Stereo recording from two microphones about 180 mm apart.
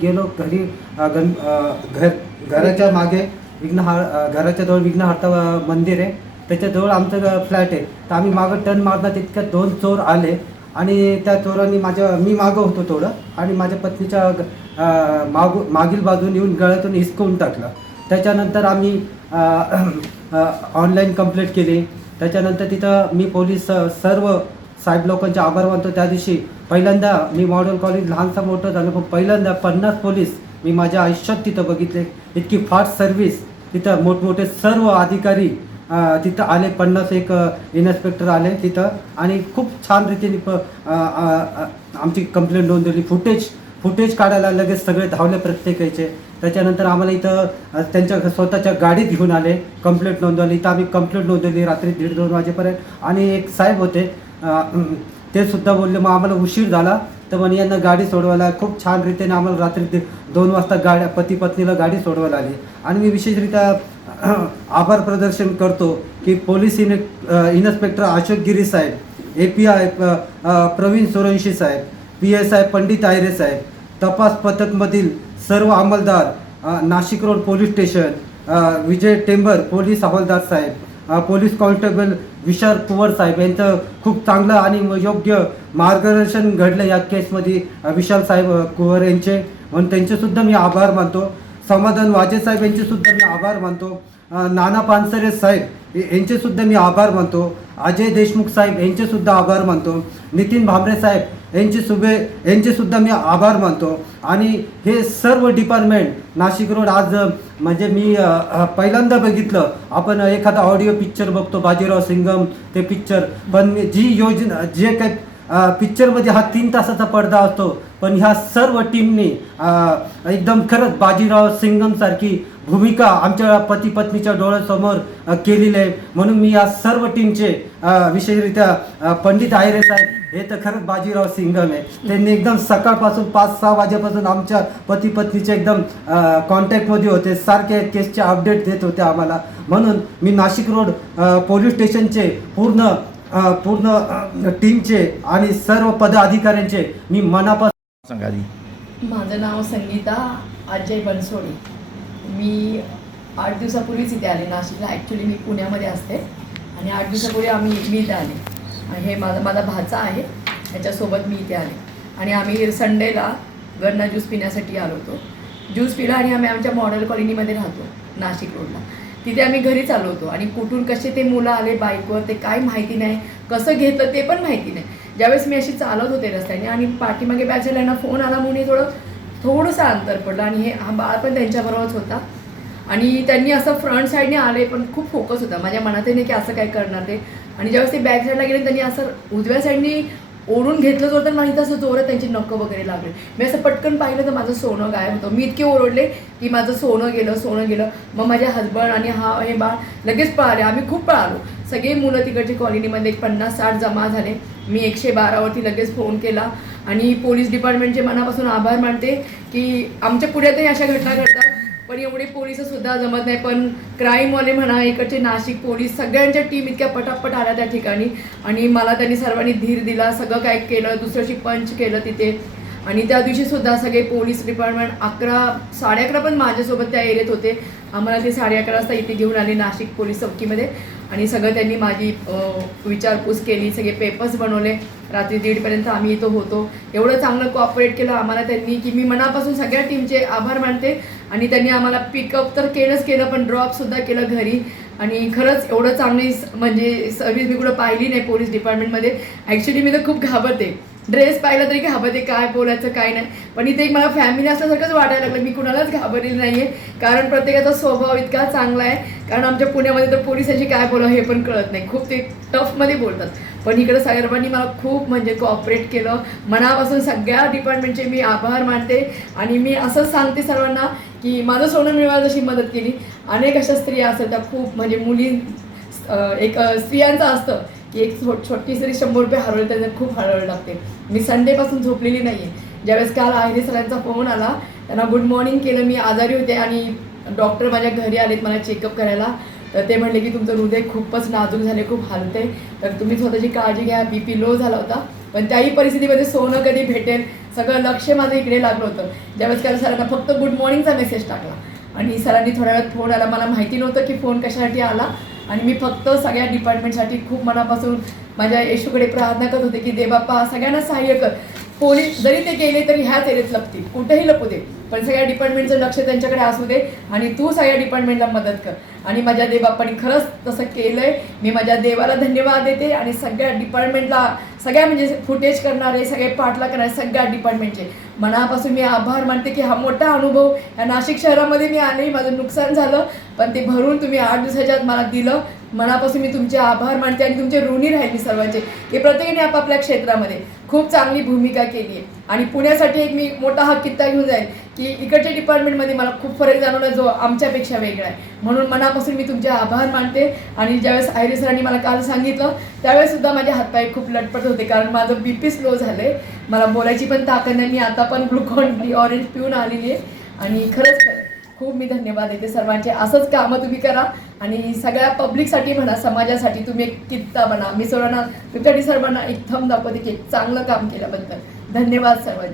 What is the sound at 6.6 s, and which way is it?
Speech, 10° right (ahead or behind).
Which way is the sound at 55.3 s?
10° right (ahead or behind).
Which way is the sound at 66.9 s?
15° right (ahead or behind).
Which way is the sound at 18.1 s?
10° right (ahead or behind).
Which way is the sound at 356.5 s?
15° left (ahead or behind).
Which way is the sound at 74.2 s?
Centre (ahead or behind).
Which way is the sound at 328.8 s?
20° left (ahead or behind).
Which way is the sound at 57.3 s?
10° right (ahead or behind).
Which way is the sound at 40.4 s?
10° right (ahead or behind).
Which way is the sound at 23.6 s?
10° right (ahead or behind).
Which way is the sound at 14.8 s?
10° right (ahead or behind).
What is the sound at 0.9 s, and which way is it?
Speech, 10° right (ahead or behind).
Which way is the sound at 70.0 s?
15° right (ahead or behind).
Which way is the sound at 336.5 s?
20° left (ahead or behind).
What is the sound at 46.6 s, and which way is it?
Speech, 10° right (ahead or behind).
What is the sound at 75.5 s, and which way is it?
Speech, 15° right (ahead or behind).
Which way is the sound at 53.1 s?
15° right (ahead or behind).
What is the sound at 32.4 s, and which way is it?
Speech, 10° right (ahead or behind).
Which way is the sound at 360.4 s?
15° left (ahead or behind).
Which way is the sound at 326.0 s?
20° left (ahead or behind).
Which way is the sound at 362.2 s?
15° left (ahead or behind).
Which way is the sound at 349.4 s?
20° left (ahead or behind).